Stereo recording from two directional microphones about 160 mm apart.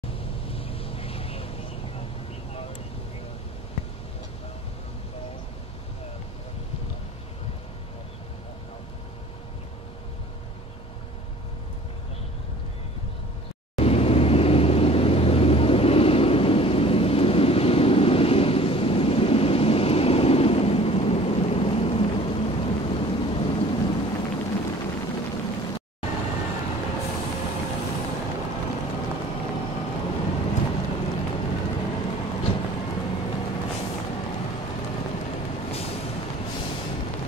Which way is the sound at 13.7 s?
40° left (ahead or behind).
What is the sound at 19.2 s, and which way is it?
Vehicle, 35° left (ahead or behind).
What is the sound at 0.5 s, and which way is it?
Vehicle, 35° left (ahead or behind).